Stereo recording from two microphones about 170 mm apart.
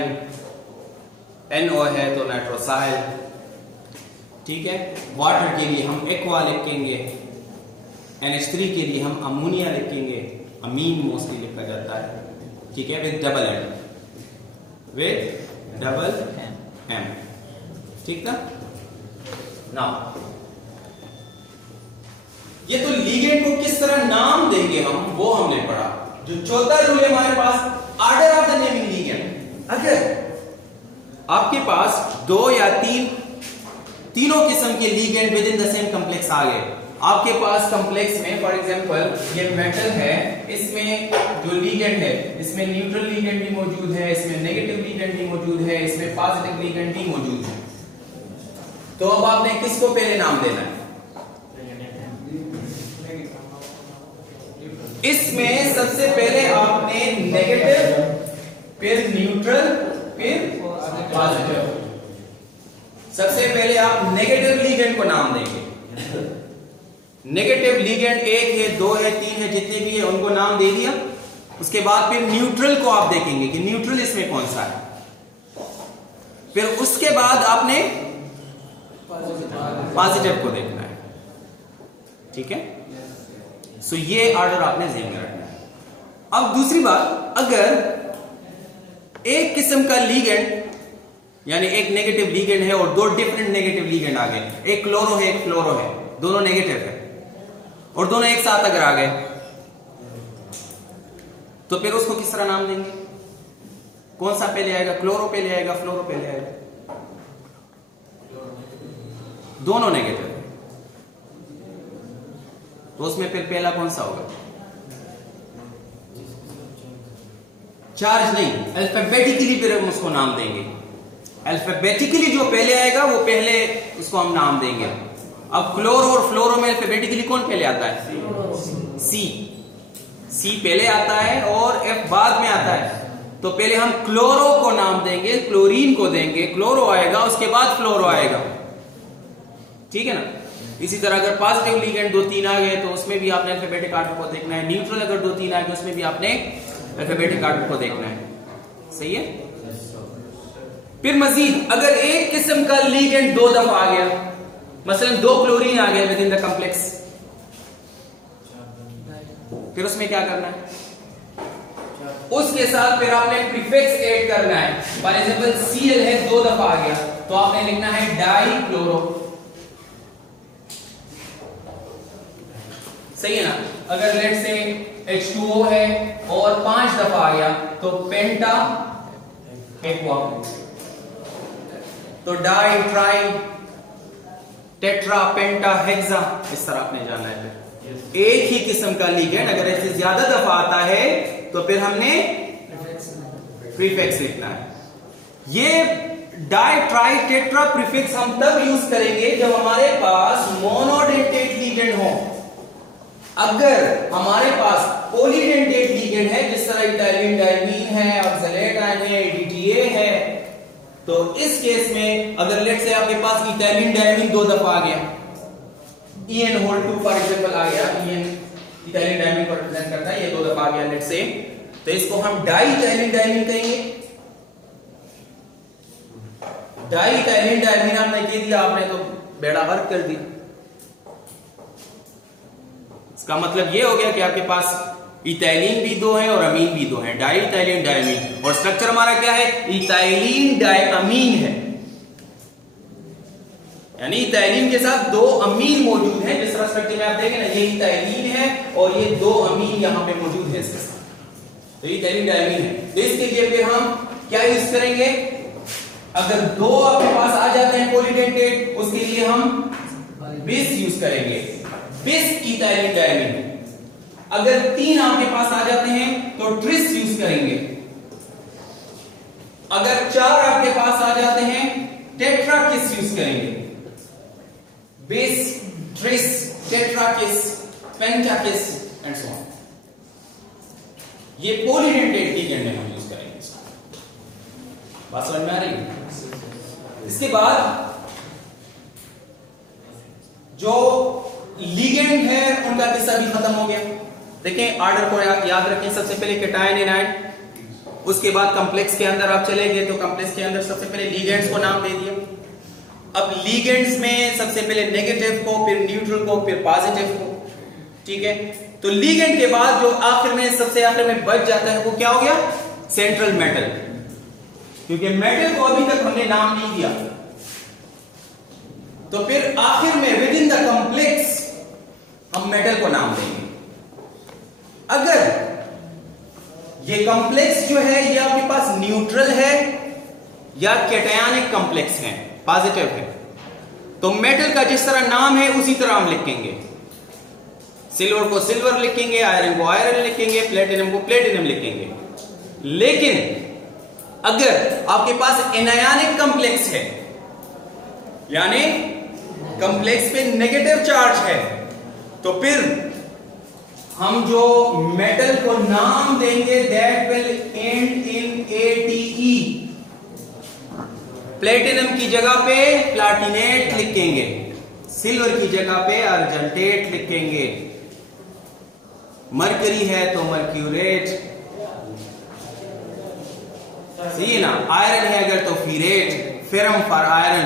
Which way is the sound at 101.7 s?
10° left (ahead or behind).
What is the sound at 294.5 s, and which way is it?
A man's voice, 5° right (ahead or behind).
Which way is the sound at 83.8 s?
10° left (ahead or behind).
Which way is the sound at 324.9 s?
15° right (ahead or behind).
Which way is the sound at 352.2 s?
Centre (ahead or behind).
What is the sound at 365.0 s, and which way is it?
Speech, 15° left (ahead or behind).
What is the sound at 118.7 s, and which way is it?
A woman's voice, 25° left (ahead or behind).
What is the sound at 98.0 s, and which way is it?
A man's voice, 10° left (ahead or behind).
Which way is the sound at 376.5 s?
20° left (ahead or behind).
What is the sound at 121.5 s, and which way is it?
Speech, 15° left (ahead or behind).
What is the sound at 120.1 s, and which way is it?
Speech, 15° left (ahead or behind).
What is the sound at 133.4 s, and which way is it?
Speech, 15° left (ahead or behind).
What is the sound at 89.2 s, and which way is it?
A man's voice, 10° left (ahead or behind).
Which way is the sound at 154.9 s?
5° left (ahead or behind).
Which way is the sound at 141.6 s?
10° left (ahead or behind).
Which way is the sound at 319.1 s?
20° right (ahead or behind).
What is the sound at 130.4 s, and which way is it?
Speech, 10° left (ahead or behind).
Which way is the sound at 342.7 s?
5° left (ahead or behind).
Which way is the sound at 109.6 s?
10° left (ahead or behind).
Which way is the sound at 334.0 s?
5° left (ahead or behind).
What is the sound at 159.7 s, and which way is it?
A man's voice, 10° left (ahead or behind).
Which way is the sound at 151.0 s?
10° left (ahead or behind).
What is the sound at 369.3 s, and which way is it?
A man's voice, 20° left (ahead or behind).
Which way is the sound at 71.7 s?
15° left (ahead or behind).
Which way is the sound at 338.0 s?
Centre (ahead or behind).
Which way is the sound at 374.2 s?
20° left (ahead or behind).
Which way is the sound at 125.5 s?
15° left (ahead or behind).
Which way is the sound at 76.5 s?
15° left (ahead or behind).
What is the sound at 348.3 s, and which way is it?
A man's voice, centre (ahead or behind).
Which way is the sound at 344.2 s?
5° left (ahead or behind).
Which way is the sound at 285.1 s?
30° right (ahead or behind).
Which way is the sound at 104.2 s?
15° left (ahead or behind).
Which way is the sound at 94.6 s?
15° left (ahead or behind).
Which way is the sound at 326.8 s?
15° right (ahead or behind).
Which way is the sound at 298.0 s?
15° left (ahead or behind).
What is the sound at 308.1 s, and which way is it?
Speech, centre (ahead or behind).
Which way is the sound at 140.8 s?
10° left (ahead or behind).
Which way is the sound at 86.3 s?
15° left (ahead or behind).